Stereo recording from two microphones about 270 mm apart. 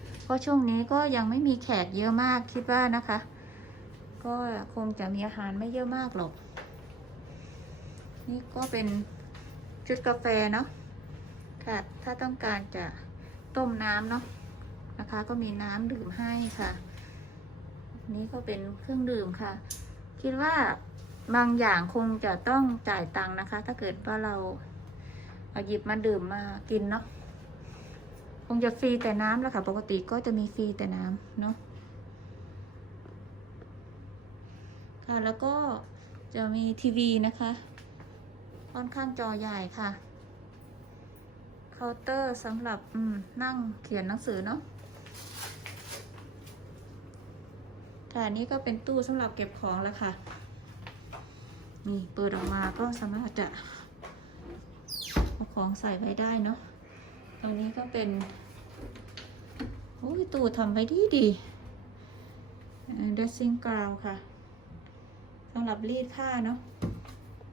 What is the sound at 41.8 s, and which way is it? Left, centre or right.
A woman's voice, centre.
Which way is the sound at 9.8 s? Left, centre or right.
Centre.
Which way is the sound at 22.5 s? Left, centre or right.
Centre.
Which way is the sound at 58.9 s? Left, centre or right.
Centre.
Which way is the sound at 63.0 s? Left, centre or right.
Centre.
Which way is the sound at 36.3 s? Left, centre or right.
Centre.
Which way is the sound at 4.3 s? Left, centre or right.
Centre.